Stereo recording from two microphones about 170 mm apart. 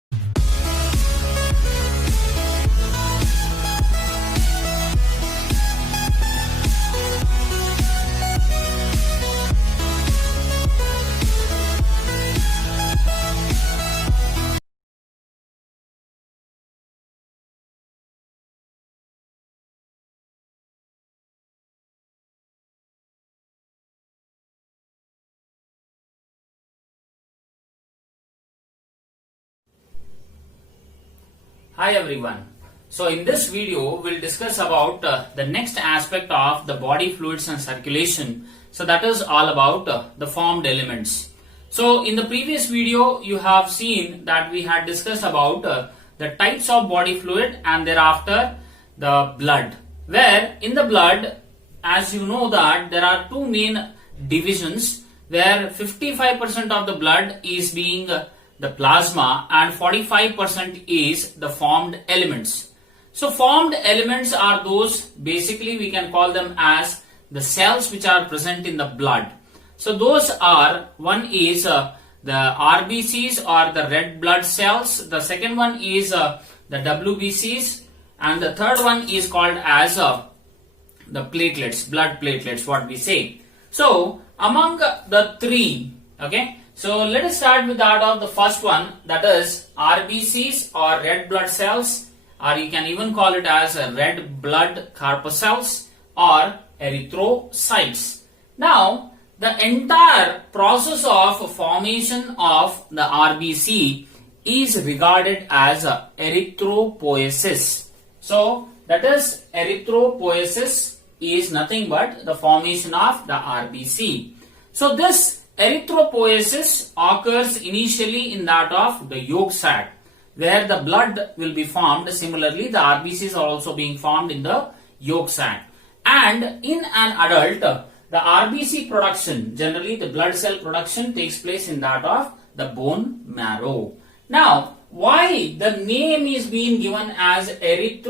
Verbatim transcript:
Hi everyone. So in this video we'll discuss about uh, the next aspect of the body fluids and circulation. So that is all about uh, the formed elements. So in the previous video you have seen that we had discussed about uh, the types of body fluid and thereafter the blood. Where in the blood, as you know that there are two main divisions where fifty-five percent of the blood is being uh, the plasma and forty-five percent is the formed elements. So formed elements are those, basically we can call them as the cells which are present in the blood. So those are, one is uh, the R B Cs or the red blood cells, the second one is uh, the W B Cs, and the third one is called as uh, the platelets, blood platelets, what we say. So among the three, okay, so let us start with that of the first one, that is R B Cs or red blood cells, or you can even call it as a red blood corpuscles or erythrocytes. Now the entire process of formation of the R B C is regarded as a erythropoiesis. So that is erythropoiesis is nothing but the formation of the R B C. So this erythropoiesis occurs initially in that of the yolk sac, where the blood will be formed. Similarly, the R B Cs are also being formed in the yolk sac. And in an adult, the R B C production, generally the blood cell production, takes place in that of the bone marrow. Now, why the name is being given as erythropoiesis?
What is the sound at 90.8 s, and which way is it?
Speech, 15° left (ahead or behind).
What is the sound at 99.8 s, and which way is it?
Speech, 15° left (ahead or behind).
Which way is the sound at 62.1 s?
Centre (ahead or behind).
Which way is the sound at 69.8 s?
5° right (ahead or behind).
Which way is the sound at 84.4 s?
5° left (ahead or behind).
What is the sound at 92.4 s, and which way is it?
Speech, centre (ahead or behind).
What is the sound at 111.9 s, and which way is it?
Speech, 20° right (ahead or behind).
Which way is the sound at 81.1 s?
Centre (ahead or behind).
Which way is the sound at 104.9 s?
15° right (ahead or behind).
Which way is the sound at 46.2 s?
Centre (ahead or behind).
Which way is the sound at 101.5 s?
Centre (ahead or behind).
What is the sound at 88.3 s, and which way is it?
Speech, 10° left (ahead or behind).